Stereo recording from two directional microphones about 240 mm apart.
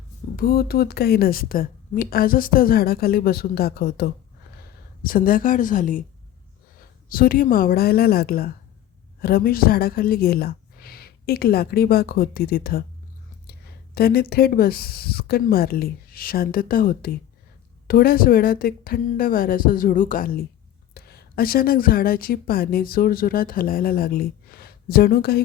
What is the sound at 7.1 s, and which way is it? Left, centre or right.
Speech, left.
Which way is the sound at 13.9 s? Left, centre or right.
Left.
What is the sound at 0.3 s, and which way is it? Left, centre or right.
Speech, left.